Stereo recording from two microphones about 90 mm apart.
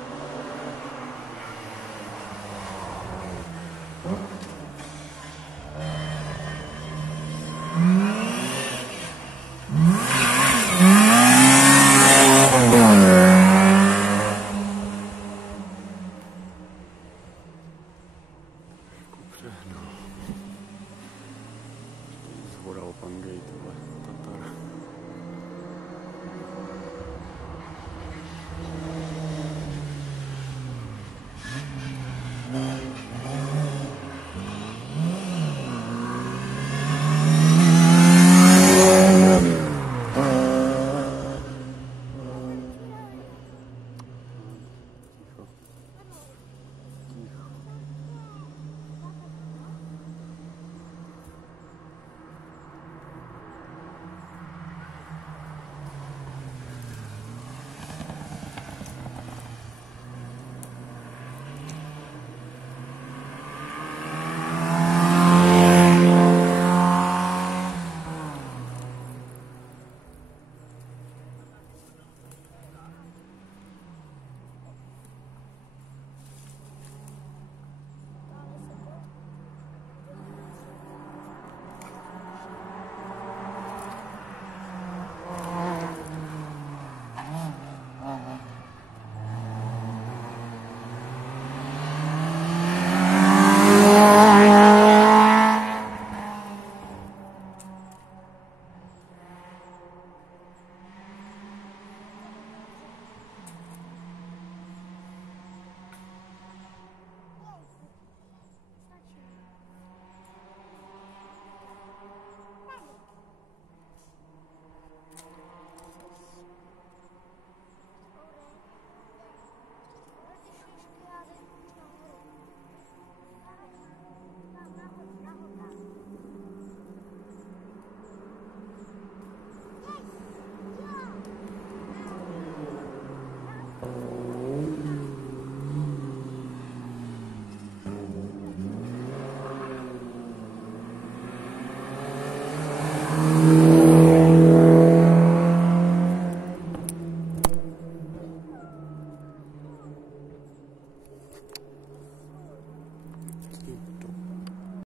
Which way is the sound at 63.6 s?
10° left (ahead or behind).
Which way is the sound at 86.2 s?
Centre (ahead or behind).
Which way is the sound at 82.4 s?
20° left (ahead or behind).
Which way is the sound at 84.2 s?
Centre (ahead or behind).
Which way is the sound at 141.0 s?
20° left (ahead or behind).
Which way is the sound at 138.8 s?
15° left (ahead or behind).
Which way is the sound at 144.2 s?
Centre (ahead or behind).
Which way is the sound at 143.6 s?
15° right (ahead or behind).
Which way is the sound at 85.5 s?
Centre (ahead or behind).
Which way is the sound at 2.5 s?
Centre (ahead or behind).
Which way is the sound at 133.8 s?
Centre (ahead or behind).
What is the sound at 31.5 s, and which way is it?
Vehicle, centre (ahead or behind).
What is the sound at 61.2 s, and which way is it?
Vehicle, centre (ahead or behind).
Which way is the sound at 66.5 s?
Centre (ahead or behind).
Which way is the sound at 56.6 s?
Centre (ahead or behind).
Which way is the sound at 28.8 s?
Centre (ahead or behind).